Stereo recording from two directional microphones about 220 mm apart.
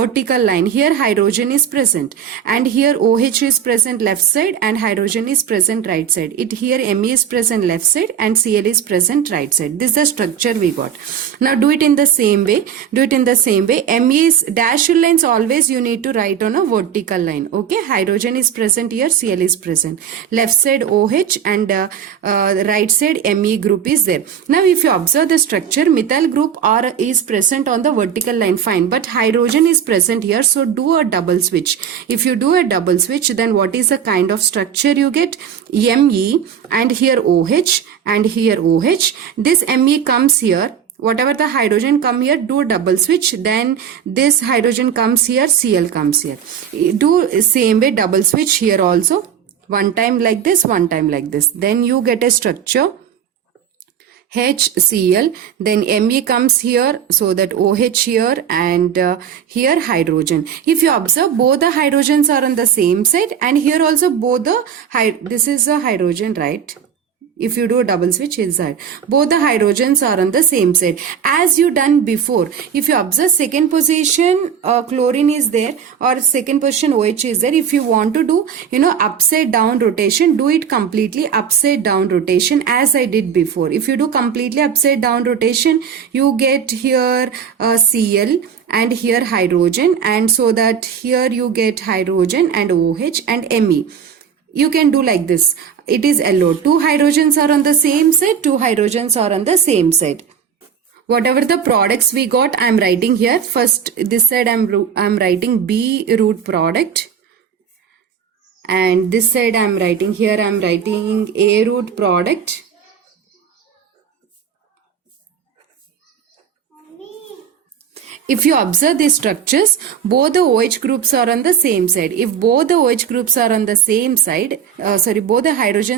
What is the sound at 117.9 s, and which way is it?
A woman's voice, 30° right (ahead or behind).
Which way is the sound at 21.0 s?
40° right (ahead or behind).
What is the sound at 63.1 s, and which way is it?
A woman's voice, 40° right (ahead or behind).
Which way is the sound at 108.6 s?
50° right (ahead or behind).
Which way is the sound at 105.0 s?
45° right (ahead or behind).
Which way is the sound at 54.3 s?
40° right (ahead or behind).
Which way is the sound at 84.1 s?
45° right (ahead or behind).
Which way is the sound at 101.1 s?
45° right (ahead or behind).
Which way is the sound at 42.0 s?
45° right (ahead or behind).